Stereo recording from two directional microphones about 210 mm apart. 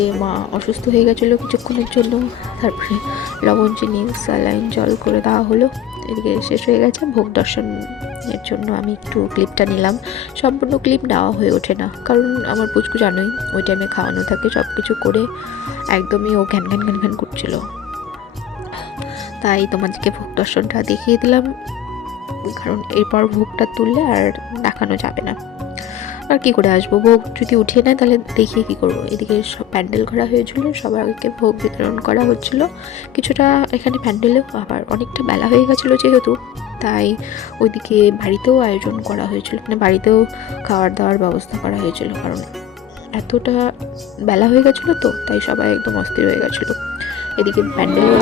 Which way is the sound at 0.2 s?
30° left (ahead or behind).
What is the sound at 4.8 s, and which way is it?
Speech, 35° left (ahead or behind).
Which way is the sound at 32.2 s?
30° left (ahead or behind).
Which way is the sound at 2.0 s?
20° left (ahead or behind).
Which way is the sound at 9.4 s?
35° left (ahead or behind).